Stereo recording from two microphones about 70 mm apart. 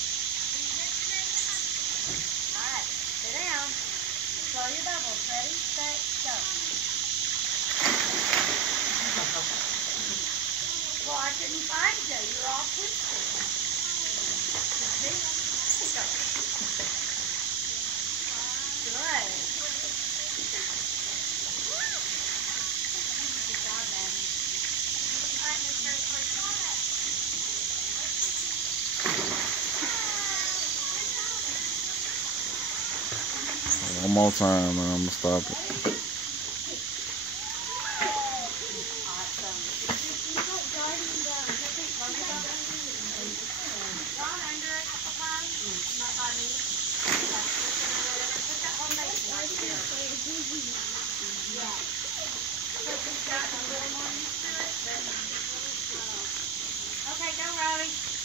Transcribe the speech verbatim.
Alright, sit down. Swirl your bubbles. Ready, set, go. Well, I couldn't find you. You're all twisted. See? Go. Good. Good job, Abby. All right, Miss Kirsten. One more time, and I'm gonna stop it. Okay, go, Robbie.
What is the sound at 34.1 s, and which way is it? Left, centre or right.
Speech, left.